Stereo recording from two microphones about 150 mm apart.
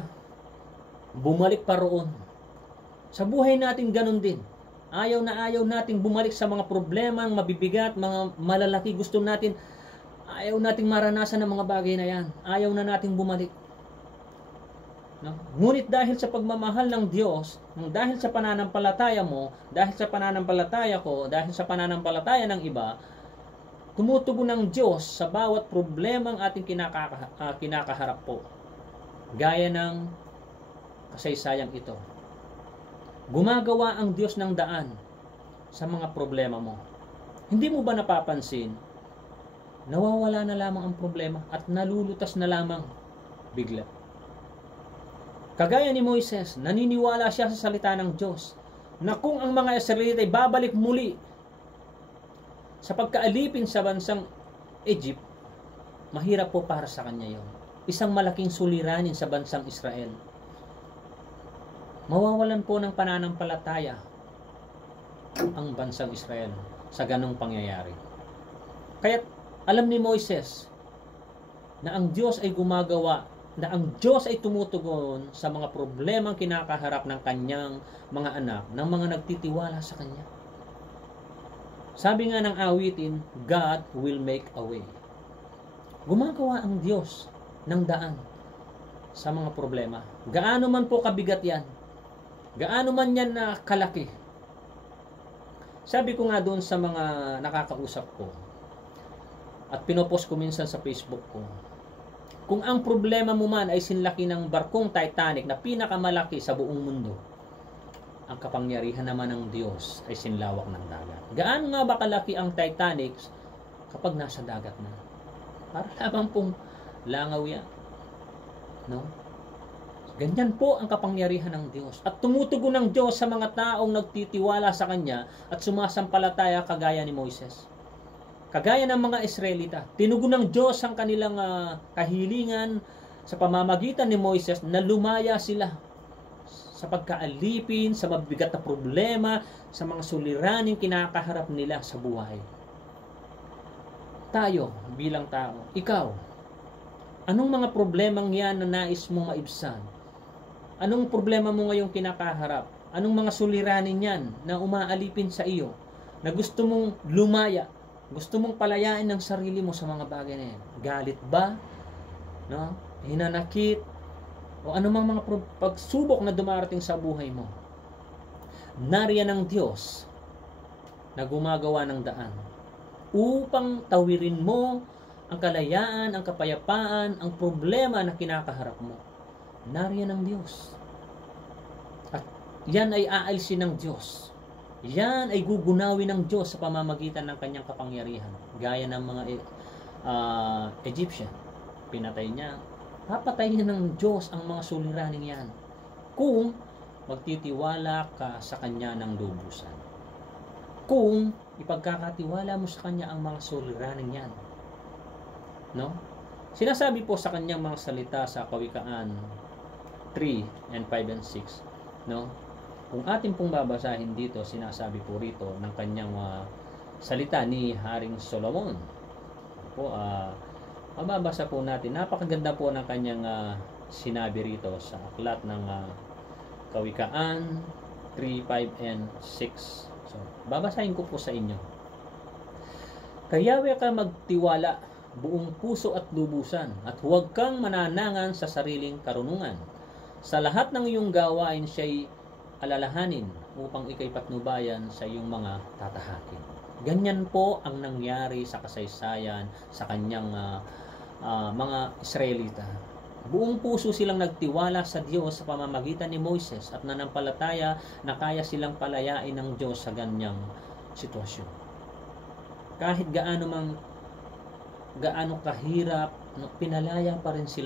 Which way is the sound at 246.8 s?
5° left (ahead or behind).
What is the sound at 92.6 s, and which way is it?
Speech, 5° left (ahead or behind).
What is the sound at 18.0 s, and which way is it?
Speech, 25° left (ahead or behind).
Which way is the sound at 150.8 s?
5° left (ahead or behind).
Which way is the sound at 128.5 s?
5° left (ahead or behind).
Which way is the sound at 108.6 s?
5° left (ahead or behind).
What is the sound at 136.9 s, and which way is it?
Speech, 5° left (ahead or behind).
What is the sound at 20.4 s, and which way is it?
Speech, 10° left (ahead or behind).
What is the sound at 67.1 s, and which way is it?
Speech, 5° left (ahead or behind).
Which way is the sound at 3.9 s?
5° left (ahead or behind).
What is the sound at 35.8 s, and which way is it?
Speech, 5° left (ahead or behind).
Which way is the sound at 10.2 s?
5° left (ahead or behind).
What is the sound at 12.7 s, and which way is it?
Speech, 5° left (ahead or behind).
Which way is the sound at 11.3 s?
10° left (ahead or behind).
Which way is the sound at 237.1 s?
10° left (ahead or behind).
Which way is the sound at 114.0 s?
5° left (ahead or behind).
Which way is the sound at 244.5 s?
5° left (ahead or behind).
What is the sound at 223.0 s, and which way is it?
Speech, 10° left (ahead or behind).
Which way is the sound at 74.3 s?
5° left (ahead or behind).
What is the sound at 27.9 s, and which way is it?
Speech, 5° left (ahead or behind).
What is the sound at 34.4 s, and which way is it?
Speech, 5° left (ahead or behind).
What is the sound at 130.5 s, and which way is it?
A man's voice, 30° left (ahead or behind).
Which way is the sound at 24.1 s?
5° left (ahead or behind).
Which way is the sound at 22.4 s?
5° left (ahead or behind).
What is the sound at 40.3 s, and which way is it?
A man's voice, 5° left (ahead or behind).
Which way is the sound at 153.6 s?
25° left (ahead or behind).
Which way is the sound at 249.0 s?
5° left (ahead or behind).